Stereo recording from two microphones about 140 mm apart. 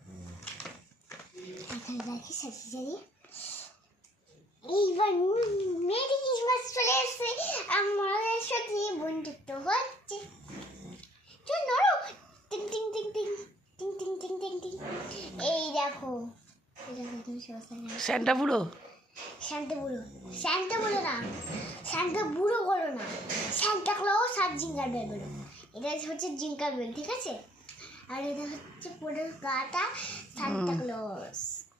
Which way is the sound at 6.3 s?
30° left (ahead or behind).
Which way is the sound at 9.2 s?
10° left (ahead or behind).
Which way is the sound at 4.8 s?
40° left (ahead or behind).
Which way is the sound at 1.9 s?
25° left (ahead or behind).